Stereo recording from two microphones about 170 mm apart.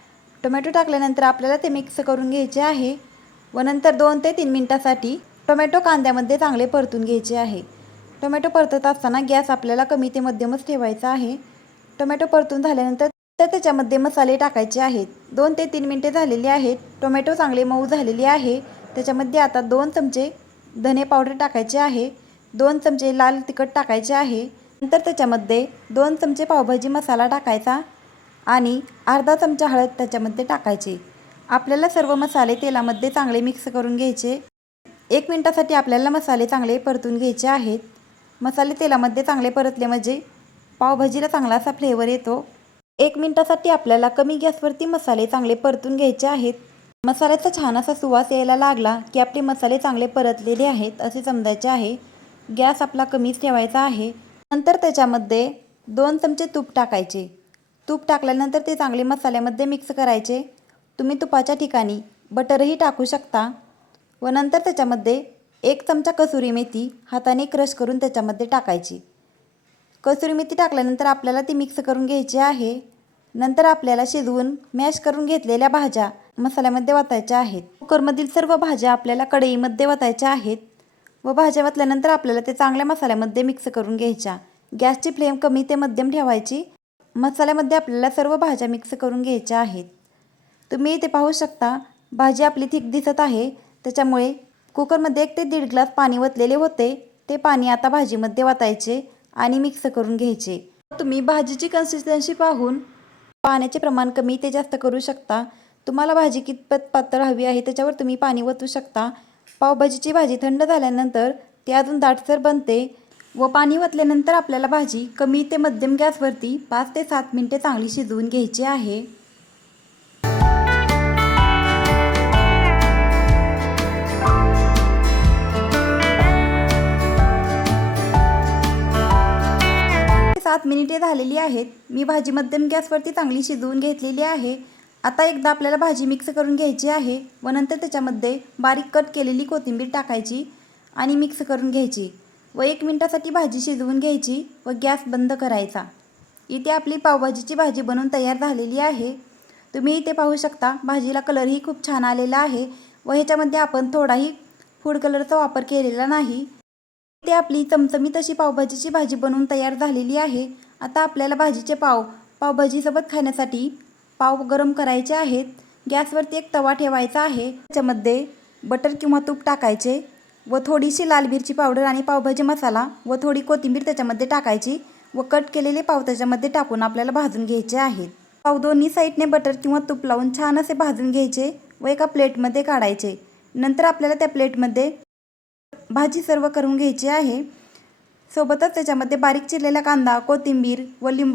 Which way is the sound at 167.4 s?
15° left (ahead or behind).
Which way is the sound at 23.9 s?
25° left (ahead or behind).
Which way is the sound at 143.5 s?
25° left (ahead or behind).